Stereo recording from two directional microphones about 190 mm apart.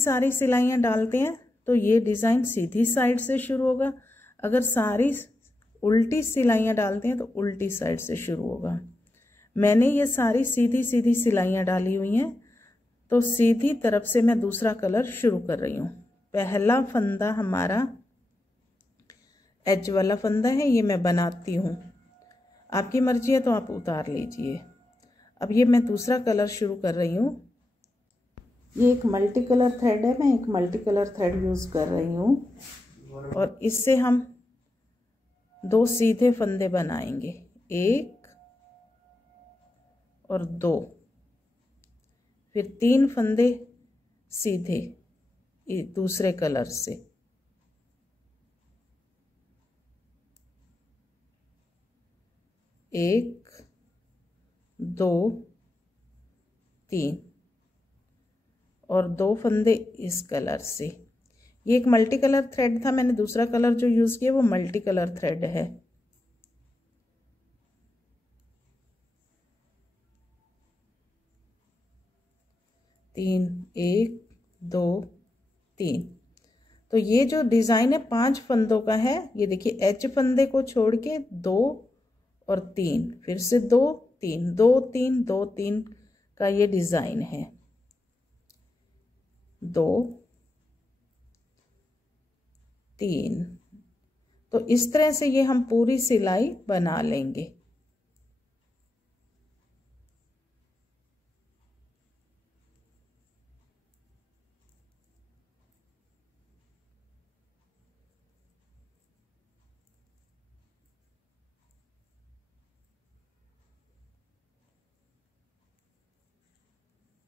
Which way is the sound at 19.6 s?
20° left (ahead or behind).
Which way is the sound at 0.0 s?
15° left (ahead or behind).